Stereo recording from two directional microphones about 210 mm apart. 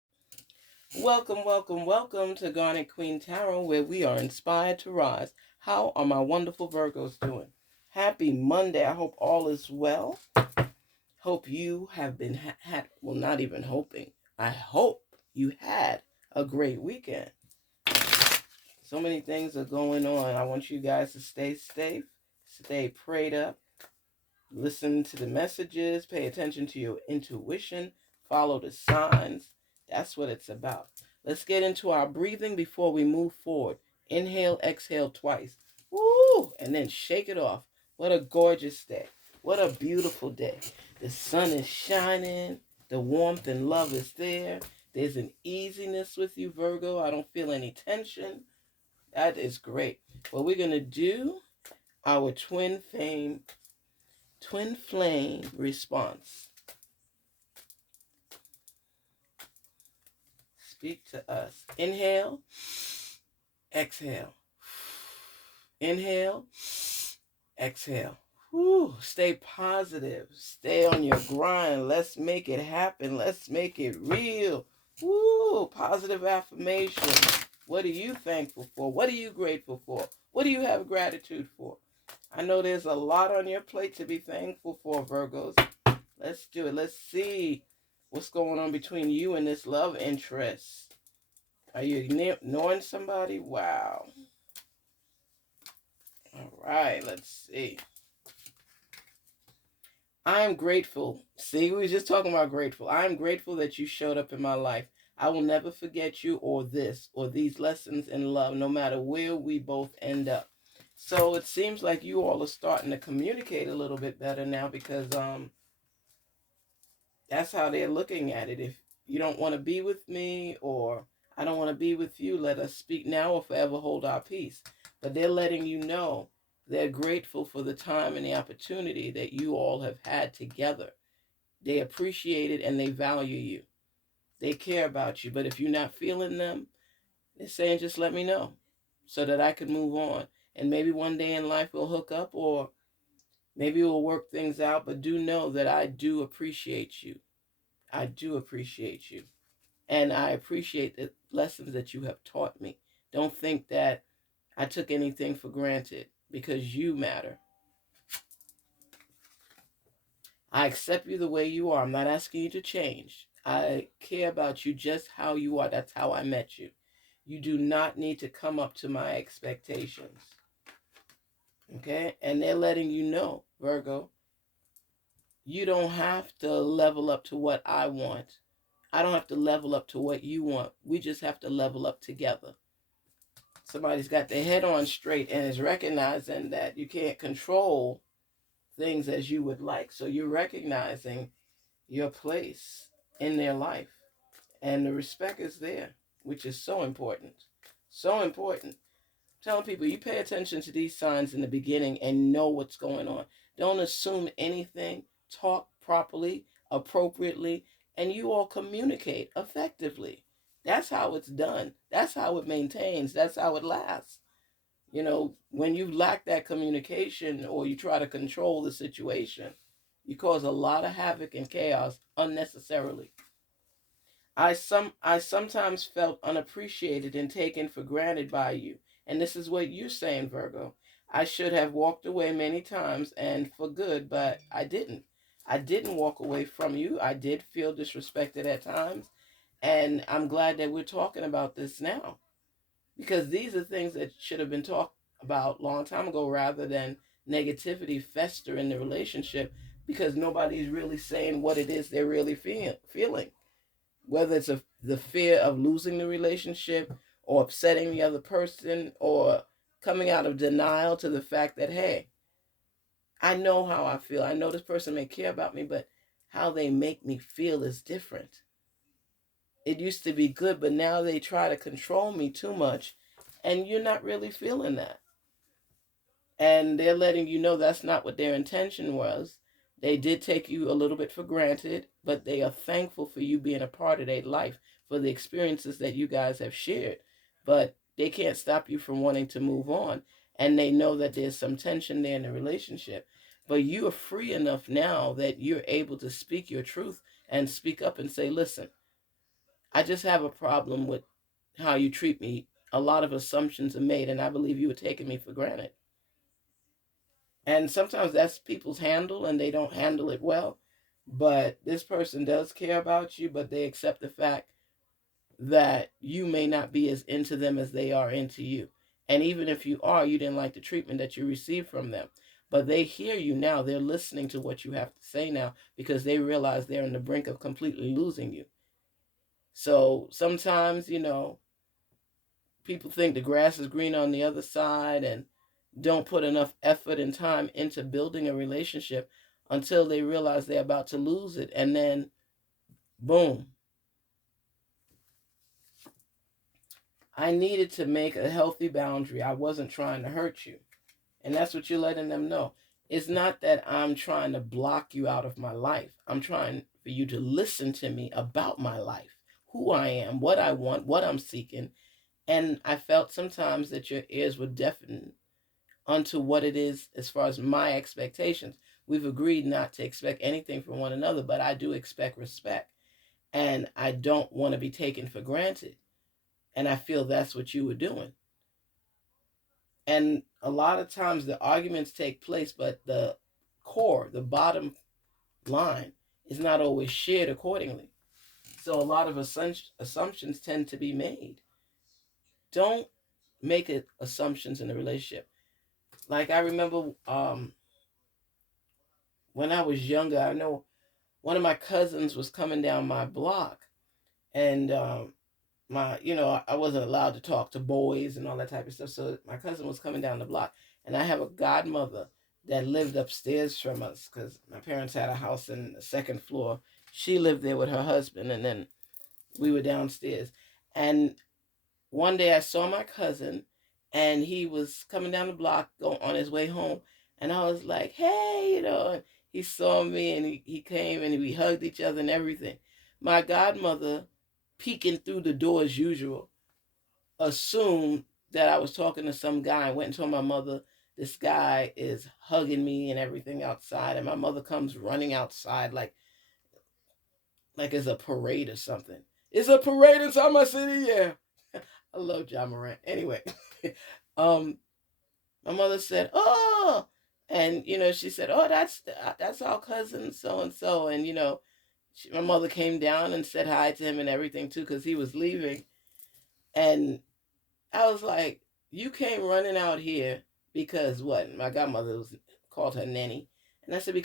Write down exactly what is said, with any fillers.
Welcome, welcome, welcome to Garnet Queen Tarot, where we are inspired to rise. How are my wonderful Virgos doing? Happy Monday. I hope all is well. Hope you have been, ha had, well, not even hoping. I hope you had a great weekend. So many things are going on. I want you guys to stay safe, stay prayed up, listen to the messages, pay attention to your intuition, follow the signs. That's what it's about. Let's get into our breathing before we move forward. Inhale, exhale twice. Woo! And then shake it off. What a gorgeous day. What a beautiful day. The sun is shining. The warmth and love is there. There's an easiness with you, Virgo. I don't feel any tension. That is great. Well, we're going to do our twin flame, twin flame response. Speak to us. Inhale, exhale. Inhale, exhale. Whew. Stay positive. Stay on your grind. Let's make it happen. Let's make it real. Woo! Positive affirmation. What are you thankful for? What are you grateful for? What do you have gratitude for? I know there's a lot on your plate to be thankful for, Virgos. Let's do it. Let's see what's going on between you and this love interest. Are you ignoring somebody? Wow. All right, let's see. I am grateful. See, we were just talking about grateful. I am grateful that you showed up in my life. I will never forget you or this or these lessons in love, no matter where we both end up. So it seems like you all are starting to communicate a little bit better now, because um, that's how they're looking at it. If you don't want to be with me, or I don't want to be with you, let us speak now or forever hold our peace. But they're letting you know they're grateful for the time and the opportunity that you all have had together. They appreciate it and they value you. They care about you. But if you're not feeling them, they're saying just let me know so that I can move on. And maybe one day in life we'll hook up, or maybe we'll work things out. But do know that I do appreciate you. I do appreciate you. And I appreciate the lessons that you have taught me. Don't think that I took anything for granted, because you matter. I accept you the way you are. I'm not asking you to change. I care about you just how you are. That's how I met you. You do not need to come up to my expectations. Okay? And they're letting you know, Virgo, you don't have to level up to what I want. I don't have to level up to what you want. We just have to level up together. Somebody's got their head on straight and is recognizing that you can't control things as you would like. So you're recognizing your place in their life. And the respect is there, which is so important. So important. I'm telling people, you pay attention to these signs in the beginning and know what's going on. Don't assume anything. Talk properly, appropriately, and you all communicate effectively. That's how it's done. That's how it maintains. That's how it lasts. You know, when you lack that communication or you try to control the situation, you cause a lot of havoc and chaos unnecessarily. I some I sometimes felt unappreciated and taken for granted by you. And this is what you're saying, Virgo. I should have walked away many times and for good, but I didn't. I didn't walk away from you. I did feel disrespected at times. And I'm glad that we're talking about this now, because these are things that should have been talked about a long time ago, rather than negativity fester in the relationship, because nobody's really saying what it is they're really feel, feeling. whether it's a, the fear of losing the relationship or upsetting the other person or coming out of denial to the fact that, hey, I know how I feel. I know this person may care about me, but how they make me feel is different. It used to be good, but now they try to control me too much, and you're not really feeling that. And they're letting you know that's not what their intention was. They did take you a little bit for granted, but they are thankful for you being a part of their life, for the experiences that you guys have shared. But they can't stop you from wanting to move on. And they know that there's some tension there in the relationship. But you are free enough now that you're able to speak your truth and speak up and say, listen, I just have a problem with how you treat me. A lot of assumptions are made, and I believe you were taking me for granted. And sometimes that's people's handle, and they don't handle it well. But this person does care about you, but they accept the fact that you may not be as into them as they are into you. And even if you are, you didn't like the treatment that you received from them. But they hear you now. They're listening to what you have to say now because they realize they're on the brink of completely losing you. So sometimes, you know, people think the grass is green on the other side and don't put enough effort and time into building a relationship until they realize they're about to lose it. And then, boom. I needed to make a healthy boundary. I wasn't trying to hurt you. And that's what you're letting them know. It's not that I'm trying to block you out of my life. I'm trying for you to listen to me about my life, who I am, what I want, what I'm seeking. And I felt sometimes that your ears were deafened unto what it is as far as my expectations. We've agreed not to expect anything from one another, but I do expect respect. And I don't want to be taken for granted. And I feel that's what you were doing. And a lot of times the arguments take place, but the core, the bottom line, is not always shared accordingly. So a lot of assumptions tend to be made. Don't make it assumptions in a relationship. Like I remember um, when I was younger, I know one of my cousins was coming down my block, and um, my, you know, I wasn't allowed to talk to boys and all that type of stuff. So my cousin was coming down the block, and I have a godmother that lived upstairs from us because my parents had a house in the second floor. She lived there with her husband, and then we were downstairs. And one day I saw my cousin, and he was coming down the block going on his way home. And I was like, hey, you know, and he saw me, and he, he came, and we hugged each other and everything. My godmother, peeking through the door as usual, assumed that I was talking to some guy. I went and told my mother, this guy is hugging me and everything outside. And my mother comes running outside like, like it's a parade or something. It's a parade inside my city, yeah. I love John Morant. Anyway, um, my mother said, oh, and, you know, she said, oh, that's, that's our cousin so-and-so. And, you know, she, my mother came down and said hi to him and everything too, because he was leaving. And I was like, you came running out here because what? My godmother was called her nanny. And I said,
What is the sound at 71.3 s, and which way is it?
Speech, 25° left (ahead or behind).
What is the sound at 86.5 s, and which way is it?
Speech, 20° left (ahead or behind).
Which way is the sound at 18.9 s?
20° left (ahead or behind).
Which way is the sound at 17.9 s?
Centre (ahead or behind).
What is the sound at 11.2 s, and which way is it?
Speech, 20° left (ahead or behind).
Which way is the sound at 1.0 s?
25° left (ahead or behind).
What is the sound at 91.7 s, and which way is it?
Speech, 25° left (ahead or behind).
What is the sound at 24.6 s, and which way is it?
Speech, 20° left (ahead or behind).